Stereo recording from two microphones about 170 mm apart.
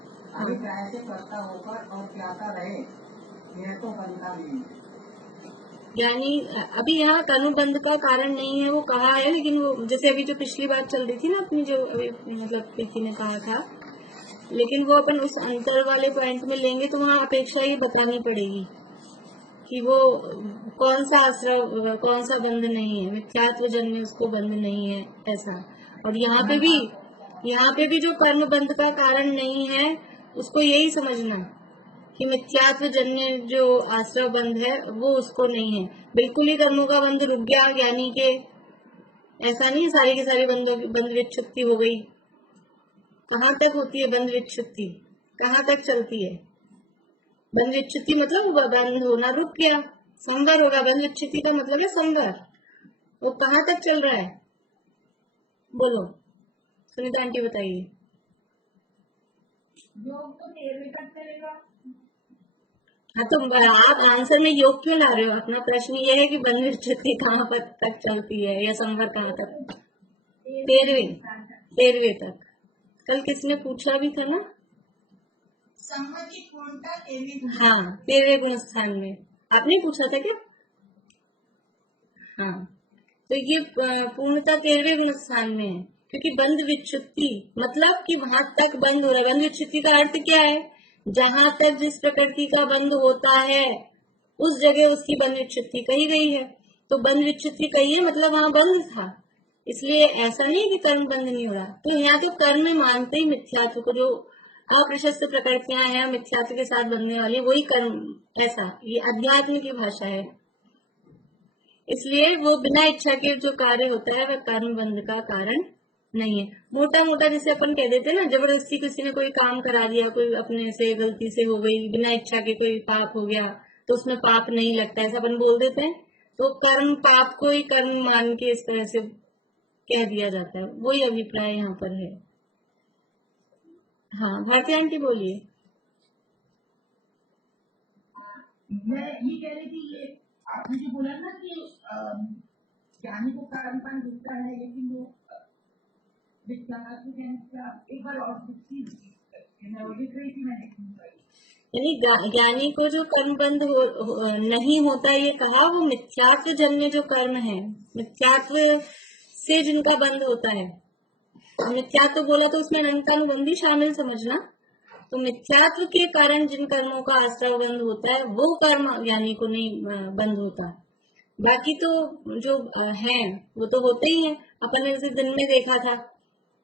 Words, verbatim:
अभी कैसे करता होकर और प्यासा रहे यह तो बनता नहीं। यानी अभी यहाँ तनुबंध का कारण नहीं है वो कहा है, लेकिन वो जैसे अभी जो पिछली बात चल रही थी ना अपनी, जो अभी मतलब किसी ने कहा था, लेकिन वो अपन उस अंतर वाले पॉइंट में लेंगे तो वहाँ अपेक्षा ये बतानी पड़ेगी कि वो कौन सा आश्रय कौन सा बंध नहीं है, मिथ्यात्व जन्म में उसको बंध नहीं है ऐसा। और यहाँ पे भी यहाँ पे भी जो कर्म बंध का कारण नहीं है उसको यही समझना कि मिथ्यात्व जन्य जो आश्रय बंध है वो उसको नहीं है। बिल्कुल ही कर्मों का बंध रुक गया यानी कि ऐसा नहीं सारी की सारी बंधों की बंध विच्छुत्ति हो गई। कहाँ तक होती है बंध विच्छुत्ति, कहाँ तक चलती है बंध विच्छुत्ति? मतलब बंध होना रुक गया, संवर होगा। बंध विच्छुत्ति का मतलब है संवर। वो कहाँ तक चल रहा है बोलो सुनीता आंटी बताइए। योग तो तेरहवीं तक चलेगा। हाँ तो आप आंसर में योग क्यों ला रहे हो? अपना प्रश्न ये है कि बंध विच्छुत्ति कहाँ पर तक चलती है या संवर कहाँ तक? तेरहवीं तेरहवीं तक। कल किसने पूछा भी था ना, सम्मति पूर्णता तेरहवीं। हाँ तेरहवें गुण स्थान में आपने पूछा था क्या? हाँ तो ये पूर्णता तेरहवें गुण स्थान में है, क्योंकि बंध विच्छुत्ति मतलब कि वहां तक बंद हो रहा है। बंध विच्छुत्ति का अर्थ क्या है? जहां तक जिस प्रकृति का बंध होता है उस जगह उसकी बंध विच्छुत्ति कही गई है। तो बंध विच्छुत्ति कही है मतलब वहां बंध था, इसलिए ऐसा नहीं कि कर्म बंध नहीं हो रहा। तो यहाँ तो कर्म में मानते ही मिथ्यात्व को, जो अप्रशस्त प्रकृतियां हैं मिथ्यात्व के साथ बनने वाली वही कर्म, ऐसा ये अध्यात्म की भाषा है। इसलिए वो बिना इच्छा के जो कार्य होता है वह कर्म बंध का कारण नहीं है। मोटा मोटा जैसे अपन कह देते ना, जबरदस्ती किसी ने कोई काम करा दिया, कोई अपने से गलती से हो गई, बिना इच्छा के कोई पाप हो गया तो उसमें पाप नहीं लगता, ऐसा अपन बोल देते हैं। तो कर्म पाप को ही कर्म मान के इस तरह से कह दिया जाता है, वही अभिप्राय यहाँ पर है। हाँ भारती आंटी बोलिए। मैं ये कह रही थी, ये आपने जो बोला ना कि ज्ञानी को कर्म का दिखता है लेकिन वो एक बार और यानी ज्ञानी को जो कर्म बंध हो, हो, नहीं होता ये कहा, वो मिथ्यात्व जन्य जो कर्म है, मिथ्यात्व से जिनका बंध होता है। मिथ्यात्व बोला तो उसमें अनंतानुबंधी शामिल समझना। तो मिथ्यात्व के कारण जिन कर्मों का आश्रय बंध होता है वो कर्म ज्ञानी को नहीं बंध होता। बाकी तो जो है वो तो होते ही है। अपन ने जैसे दिन में देखा था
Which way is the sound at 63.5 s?
40° left (ahead or behind).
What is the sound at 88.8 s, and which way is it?
Speech, 40° left (ahead or behind).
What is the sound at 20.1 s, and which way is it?
A woman's voice, 35° left (ahead or behind).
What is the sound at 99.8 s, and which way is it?
Speech, 40° left (ahead or behind).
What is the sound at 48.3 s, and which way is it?
A woman's voice, 40° left (ahead or behind).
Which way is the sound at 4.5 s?
40° right (ahead or behind).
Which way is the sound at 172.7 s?
40° left (ahead or behind).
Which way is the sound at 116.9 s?
40° left (ahead or behind).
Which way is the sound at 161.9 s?
40° left (ahead or behind).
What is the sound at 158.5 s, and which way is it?
A woman's voice, 40° left (ahead or behind).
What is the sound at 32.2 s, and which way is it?
Speech, 40° left (ahead or behind).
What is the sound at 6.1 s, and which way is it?
A woman's voice, 35° left (ahead or behind).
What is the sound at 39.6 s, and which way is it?
Speech, 35° left (ahead or behind).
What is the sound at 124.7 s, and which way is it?
Speech, 40° left (ahead or behind).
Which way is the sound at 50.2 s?
40° left (ahead or behind).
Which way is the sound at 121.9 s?
35° left (ahead or behind).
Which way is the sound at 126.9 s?
40° left (ahead or behind).